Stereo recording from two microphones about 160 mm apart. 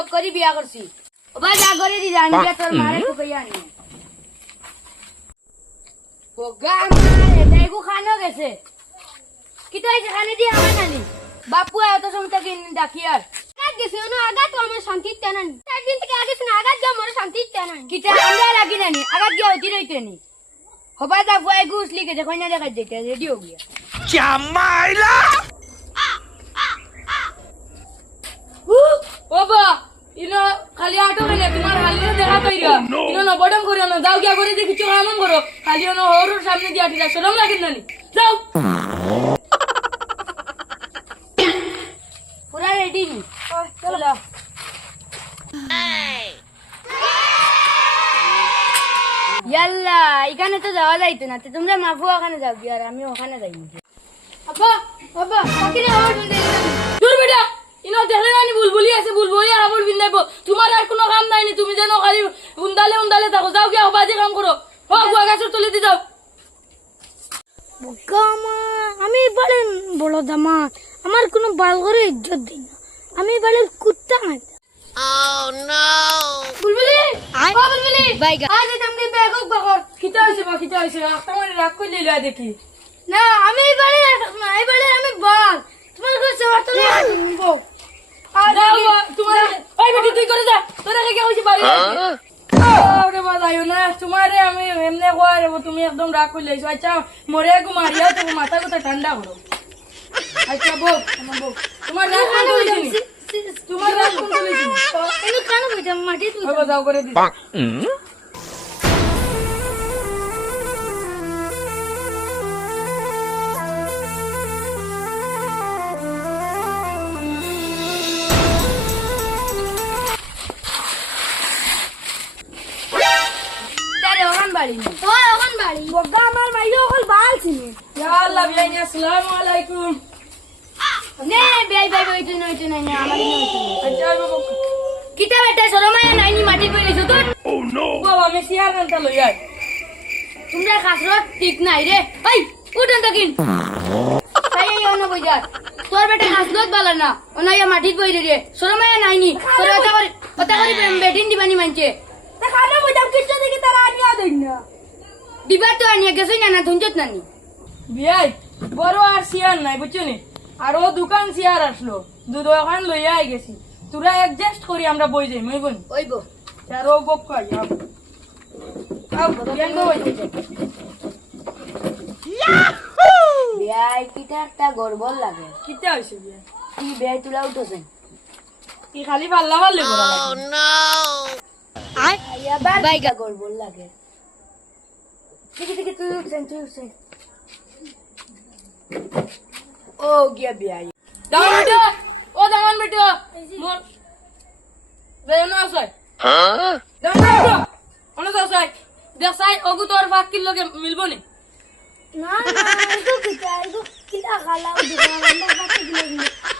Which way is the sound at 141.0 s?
Centre (ahead or behind).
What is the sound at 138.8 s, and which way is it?
Cricket, centre (ahead or behind).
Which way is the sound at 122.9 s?
Centre (ahead or behind).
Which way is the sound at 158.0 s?
25° left (ahead or behind).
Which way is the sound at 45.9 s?
Centre (ahead or behind).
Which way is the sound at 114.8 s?
Centre (ahead or behind).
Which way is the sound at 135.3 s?
10° right (ahead or behind).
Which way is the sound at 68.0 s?
20° right (ahead or behind).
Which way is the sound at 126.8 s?
30° right (ahead or behind).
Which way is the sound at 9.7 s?
Centre (ahead or behind).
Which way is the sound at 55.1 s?
Centre (ahead or behind).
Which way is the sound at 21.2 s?
15° right (ahead or behind).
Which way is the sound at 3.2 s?
10° left (ahead or behind).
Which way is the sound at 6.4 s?
25° right (ahead or behind).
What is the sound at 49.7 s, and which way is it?
A woman's voice, 5° right (ahead or behind).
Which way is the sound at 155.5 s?
5° left (ahead or behind).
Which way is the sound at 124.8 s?
5° left (ahead or behind).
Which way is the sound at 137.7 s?
Centre (ahead or behind).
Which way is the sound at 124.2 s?
10° right (ahead or behind).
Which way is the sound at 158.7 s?
15° left (ahead or behind).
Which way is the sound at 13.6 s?
10° left (ahead or behind).